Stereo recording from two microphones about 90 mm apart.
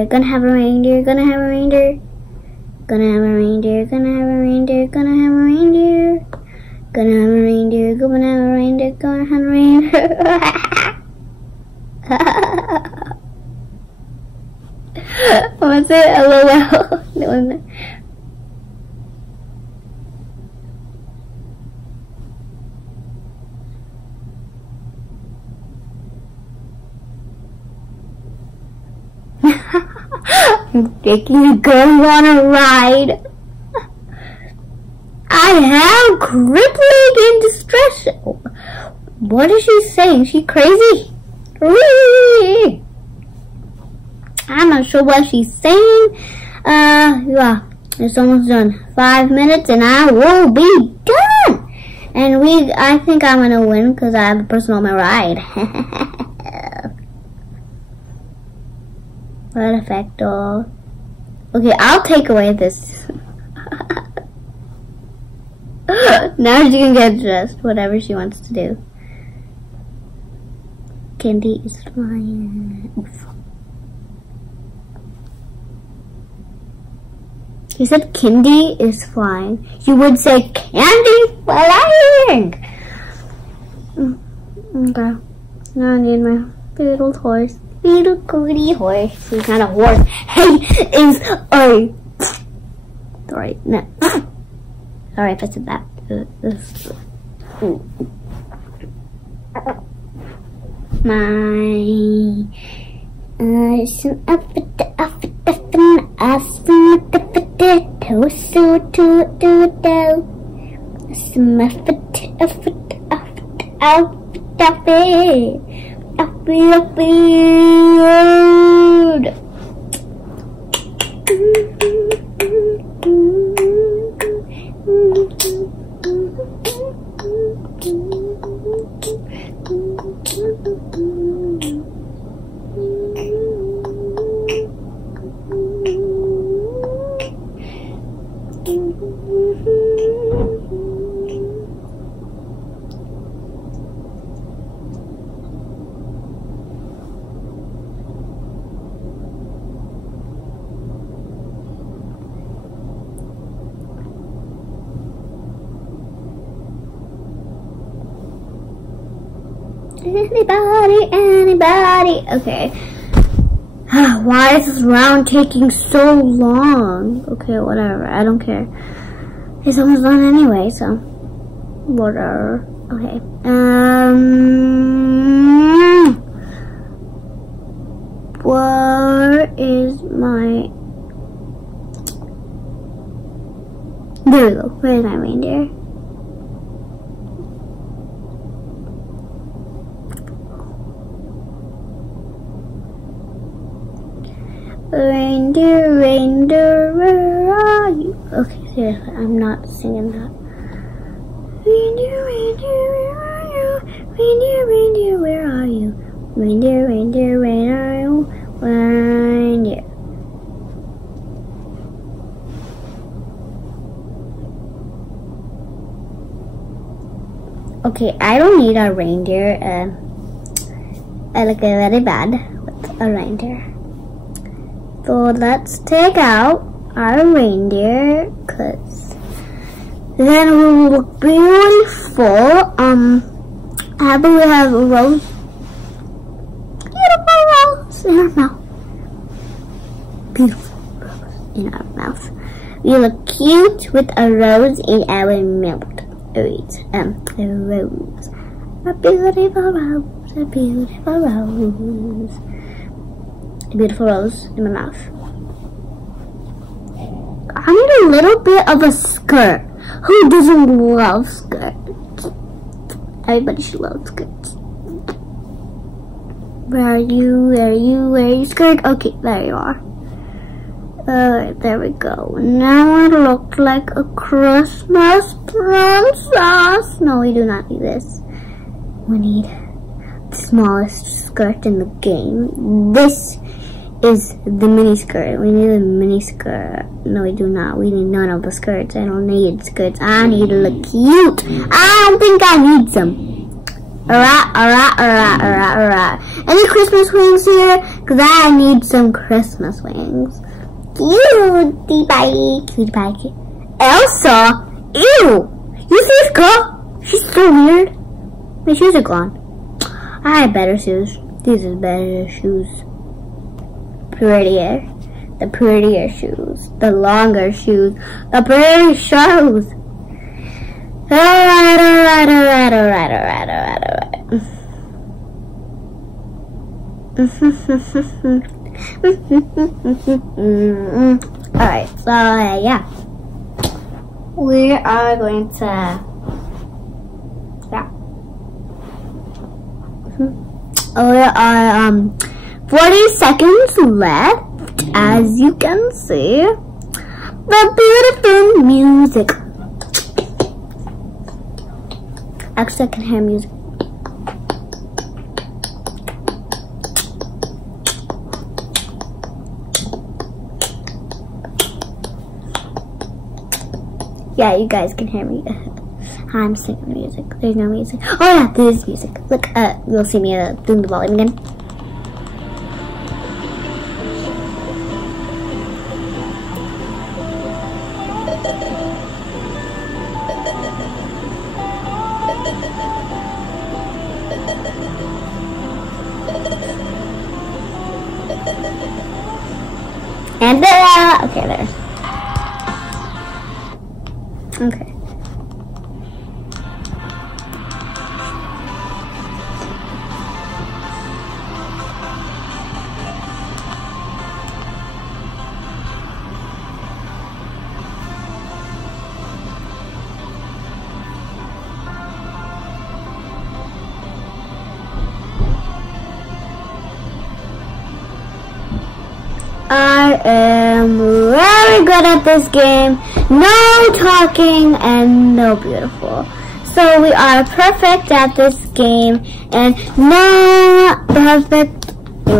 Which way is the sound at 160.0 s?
15° left (ahead or behind).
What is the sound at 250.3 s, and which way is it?
A woman's voice, 20° left (ahead or behind).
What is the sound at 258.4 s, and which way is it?
A woman's voice, 25° left (ahead or behind).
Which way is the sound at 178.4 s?
25° left (ahead or behind).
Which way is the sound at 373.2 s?
75° left (ahead or behind).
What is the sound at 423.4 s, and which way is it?
Goat, centre (ahead or behind).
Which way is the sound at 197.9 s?
15° left (ahead or behind).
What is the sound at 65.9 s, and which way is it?
A woman's voice, 15° left (ahead or behind).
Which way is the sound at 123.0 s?
15° left (ahead or behind).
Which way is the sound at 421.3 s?
15° left (ahead or behind).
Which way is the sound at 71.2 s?
10° left (ahead or behind).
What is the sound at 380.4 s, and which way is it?
Music, 80° left.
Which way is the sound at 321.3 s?
Centre (ahead or behind).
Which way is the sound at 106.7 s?
Centre (ahead or behind).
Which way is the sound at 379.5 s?
75° left (ahead or behind).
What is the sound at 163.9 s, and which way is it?
A woman's voice, 20° left (ahead or behind).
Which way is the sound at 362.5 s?
15° left (ahead or behind).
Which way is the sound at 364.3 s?
20° left (ahead or behind).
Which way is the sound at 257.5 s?
25° left (ahead or behind).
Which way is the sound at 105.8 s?
5° left (ahead or behind).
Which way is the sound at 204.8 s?
20° left (ahead or behind).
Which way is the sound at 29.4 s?
15° left (ahead or behind).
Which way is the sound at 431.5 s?
15° left (ahead or behind).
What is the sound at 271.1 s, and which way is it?
A woman's voice, 25° left (ahead or behind).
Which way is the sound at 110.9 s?
15° left (ahead or behind).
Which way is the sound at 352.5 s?
20° left (ahead or behind).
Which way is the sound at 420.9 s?
10° right (ahead or behind).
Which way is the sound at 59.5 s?
15° left (ahead or behind).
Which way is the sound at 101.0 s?
10° left (ahead or behind).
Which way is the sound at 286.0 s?
25° left (ahead or behind).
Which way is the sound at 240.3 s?
35° left (ahead or behind).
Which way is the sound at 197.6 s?
5° left (ahead or behind).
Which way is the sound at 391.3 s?
20° left (ahead or behind).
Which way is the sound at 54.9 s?
10° left (ahead or behind).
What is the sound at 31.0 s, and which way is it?
Speech, 20° left (ahead or behind).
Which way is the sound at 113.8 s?
5° left (ahead or behind).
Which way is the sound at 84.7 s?
35° left (ahead or behind).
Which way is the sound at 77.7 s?
20° left (ahead or behind).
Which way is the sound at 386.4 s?
70° left (ahead or behind).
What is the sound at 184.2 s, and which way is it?
A woman's voice, 25° left (ahead or behind).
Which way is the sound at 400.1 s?
10° right (ahead or behind).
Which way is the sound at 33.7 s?
15° left (ahead or behind).